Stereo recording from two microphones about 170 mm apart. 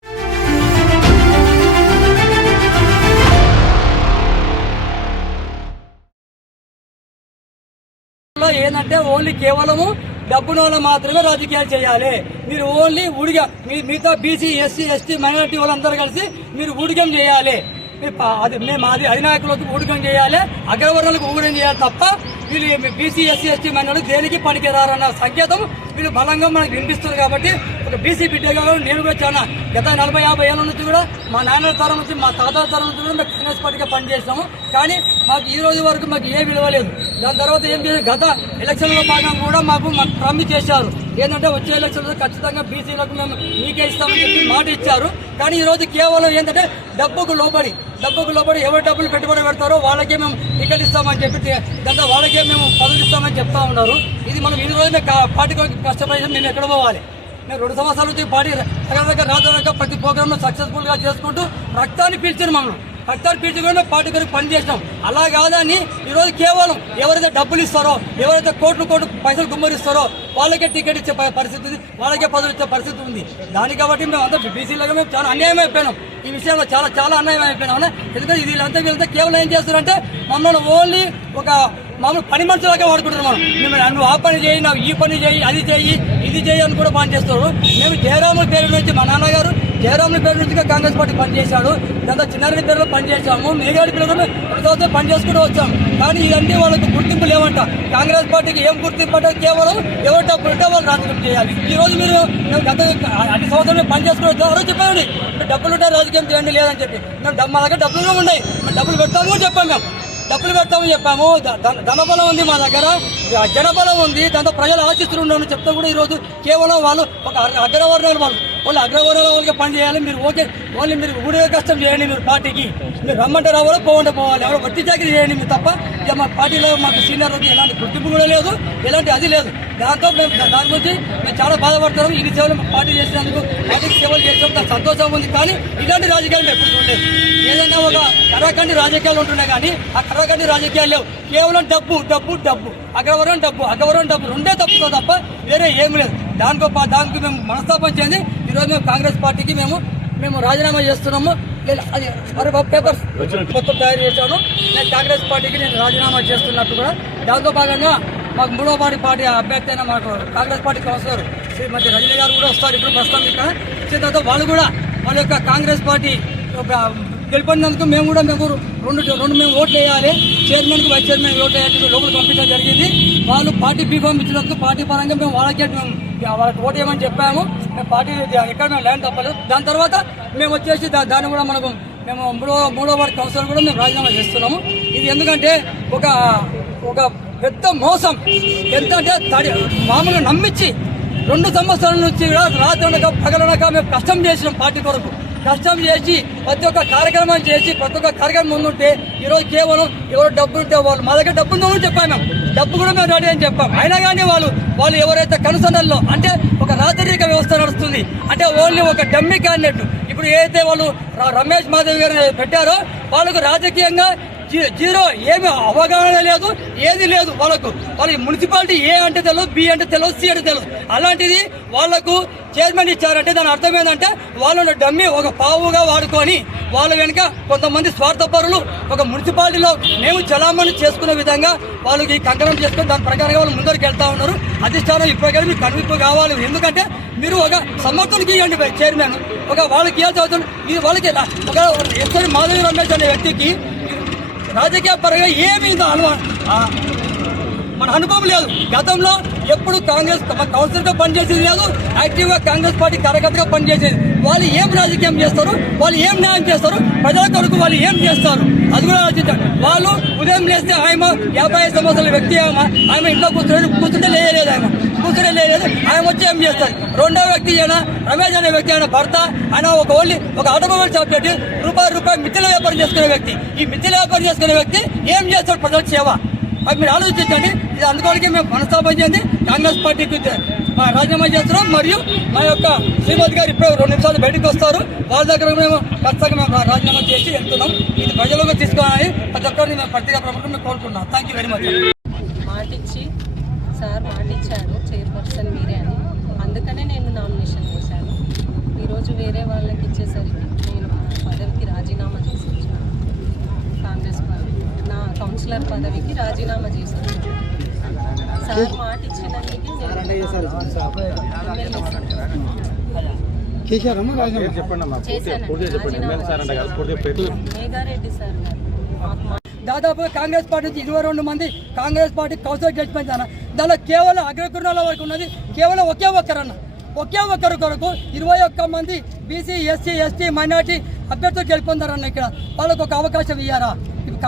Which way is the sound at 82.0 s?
35° right (ahead or behind).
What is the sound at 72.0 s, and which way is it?
A man's voice, 40° right (ahead or behind).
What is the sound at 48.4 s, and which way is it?
A man's voice, 40° right (ahead or behind).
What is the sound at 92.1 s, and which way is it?
A man's voice, 40° right (ahead or behind).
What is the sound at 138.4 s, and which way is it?
A man's voice, 40° right (ahead or behind).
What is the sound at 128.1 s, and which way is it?
A man's voice, 40° right (ahead or behind).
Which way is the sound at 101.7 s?
40° right (ahead or behind).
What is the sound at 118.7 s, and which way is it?
Speech, 40° right (ahead or behind).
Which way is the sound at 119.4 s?
40° right (ahead or behind).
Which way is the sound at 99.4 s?
40° right (ahead or behind).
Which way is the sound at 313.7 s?
55° left (ahead or behind).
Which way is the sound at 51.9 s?
40° right (ahead or behind).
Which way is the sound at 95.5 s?
35° right (ahead or behind).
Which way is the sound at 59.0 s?
35° right (ahead or behind).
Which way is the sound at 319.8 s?
15° right (ahead or behind).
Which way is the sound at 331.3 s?
30° right (ahead or behind).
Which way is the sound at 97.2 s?
40° right (ahead or behind).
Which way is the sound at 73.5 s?
35° right (ahead or behind).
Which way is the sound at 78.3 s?
40° right (ahead or behind).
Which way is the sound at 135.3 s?
35° right (ahead or behind).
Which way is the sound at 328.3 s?
30° right (ahead or behind).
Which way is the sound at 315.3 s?
50° left (ahead or behind).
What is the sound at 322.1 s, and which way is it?
Speech, 30° right (ahead or behind).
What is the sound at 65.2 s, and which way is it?
A man's voice, 35° right (ahead or behind).